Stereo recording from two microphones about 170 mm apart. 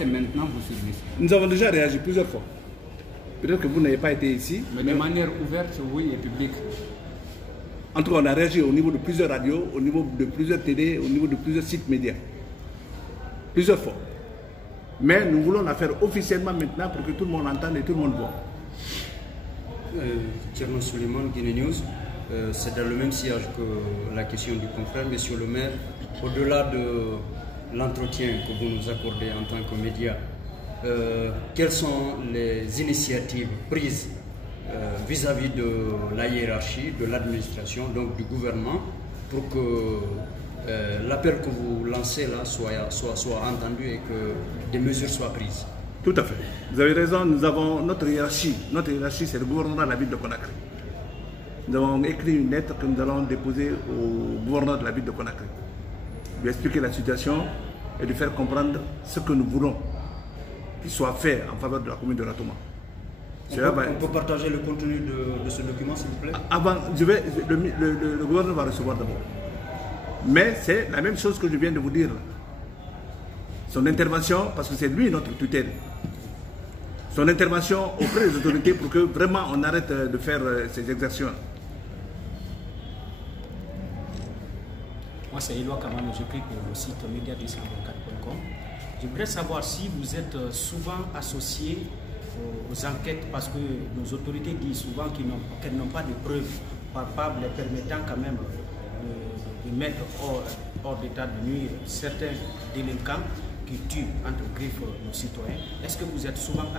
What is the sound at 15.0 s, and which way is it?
A man's voice, 5° right (ahead or behind).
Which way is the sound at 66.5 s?
Centre (ahead or behind).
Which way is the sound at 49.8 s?
Centre (ahead or behind).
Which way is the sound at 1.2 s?
65° left (ahead or behind).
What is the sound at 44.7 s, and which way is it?
A man's voice, 60° left (ahead or behind).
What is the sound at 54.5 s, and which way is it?
A man's voice, centre (ahead or behind).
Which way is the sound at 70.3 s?
Centre (ahead or behind).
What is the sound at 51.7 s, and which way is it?
A man's voice, centre (ahead or behind).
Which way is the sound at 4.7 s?
30° right (ahead or behind).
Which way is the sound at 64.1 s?
60° left (ahead or behind).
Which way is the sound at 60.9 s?
Centre (ahead or behind).